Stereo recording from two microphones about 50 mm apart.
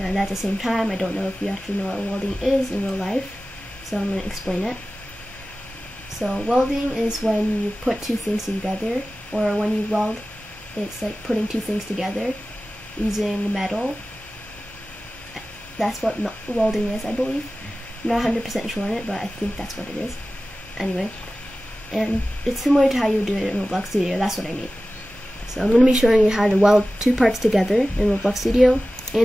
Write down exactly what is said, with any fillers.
And at the same time, I don't know if you actually know what welding is in real life, so I'm going to explain it. So welding is when you put two things together, or when you weld, it's like putting two things together using metal. That's what welding is, I believe. I'm not one hundred percent sure on it, but I think that's what it is. Anyway, and it's similar to how you do it in Roblox Studio, that's what I mean. So I'm going to be showing you how to weld two parts together in Roblox Studio.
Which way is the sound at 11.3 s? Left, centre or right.
Centre.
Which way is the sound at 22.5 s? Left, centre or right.
Centre.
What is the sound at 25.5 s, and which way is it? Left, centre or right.
Speech, centre.